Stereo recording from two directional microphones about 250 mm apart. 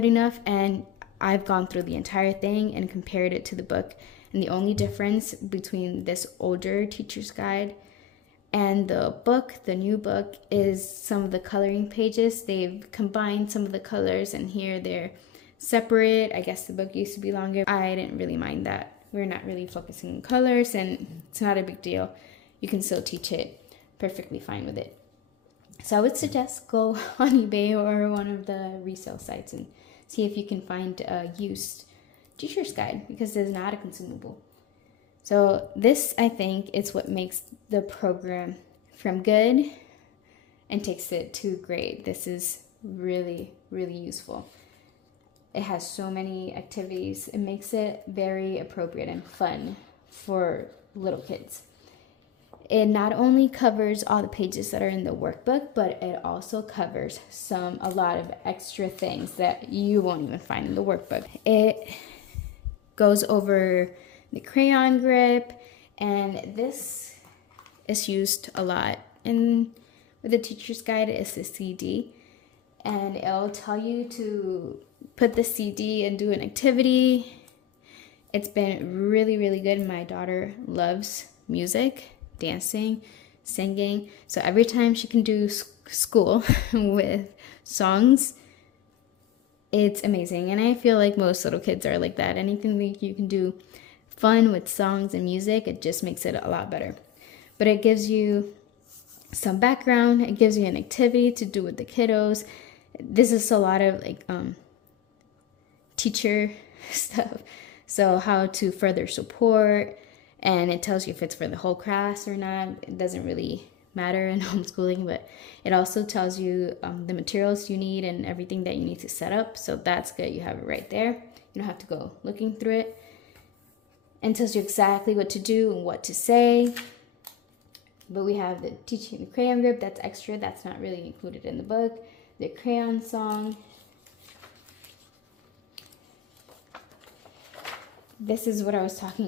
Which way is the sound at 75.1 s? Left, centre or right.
Left.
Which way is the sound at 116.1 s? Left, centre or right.
Left.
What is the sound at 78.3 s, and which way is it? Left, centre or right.
Speech, left.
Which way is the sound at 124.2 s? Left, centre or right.
Left.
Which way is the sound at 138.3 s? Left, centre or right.
Left.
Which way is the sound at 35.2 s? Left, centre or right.
Left.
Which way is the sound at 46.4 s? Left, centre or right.
Left.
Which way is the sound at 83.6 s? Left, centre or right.
Left.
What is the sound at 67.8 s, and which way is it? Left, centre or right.
A woman's voice, left.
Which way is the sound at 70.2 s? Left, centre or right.
Left.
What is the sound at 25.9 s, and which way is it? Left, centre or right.
Speech, left.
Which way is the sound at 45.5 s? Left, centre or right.
Left.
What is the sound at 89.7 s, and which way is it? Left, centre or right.
Speech, left.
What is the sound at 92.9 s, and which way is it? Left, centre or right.
A woman's voice, left.